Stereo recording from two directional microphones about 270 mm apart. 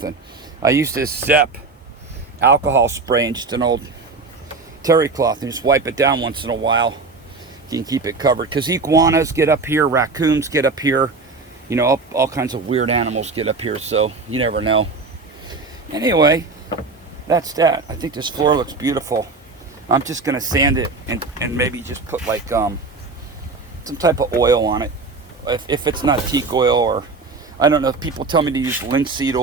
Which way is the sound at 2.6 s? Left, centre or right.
Centre.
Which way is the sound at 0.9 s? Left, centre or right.
Right.